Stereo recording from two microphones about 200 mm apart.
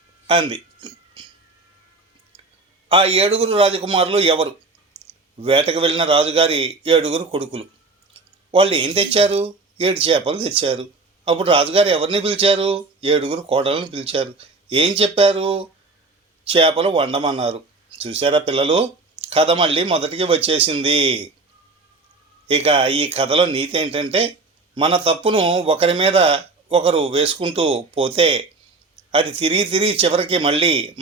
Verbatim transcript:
అంది. ఆ ఏడుగురు రాజకుమారులు ఎవరు? వేటకు వెళ్ళిన రాజుగారి ఏడుగురు కొడుకులు. వాళ్ళు ఏం తెచ్చారు? ఏడు చేపలు తెచ్చారు. అప్పుడు రాజుగారు ఎవరిని పిలిచారు? ఏడుగురు కోడలను పిలిచారు. ఏం చెప్పారు? చేపలు వండమన్నారు. చూసారా పిల్లలు, కథ మళ్ళీ మొదటికి వచ్చేసింది. ఇక ఈ కథలో నీతి ఏంటంటే, మన తప్పును ఒకరి మీద ఒకరు వేసుకుంటూ పోతే అది తిరిగి తిరిగి చివరికి మళ్ళీ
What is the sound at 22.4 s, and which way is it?
A man's voice, 30° right (ahead or behind).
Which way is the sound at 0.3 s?
25° right (ahead or behind).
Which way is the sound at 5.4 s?
25° right (ahead or behind).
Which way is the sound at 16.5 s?
30° right (ahead or behind).